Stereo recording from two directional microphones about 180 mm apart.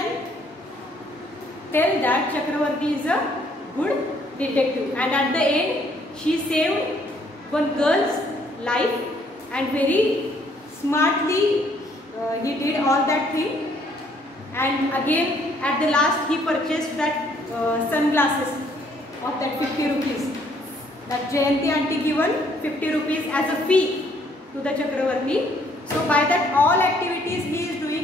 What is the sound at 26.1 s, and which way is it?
A woman's voice, 10° left (ahead or behind).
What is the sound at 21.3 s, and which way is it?
A woman's voice, 15° left (ahead or behind).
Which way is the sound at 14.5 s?
15° left (ahead or behind).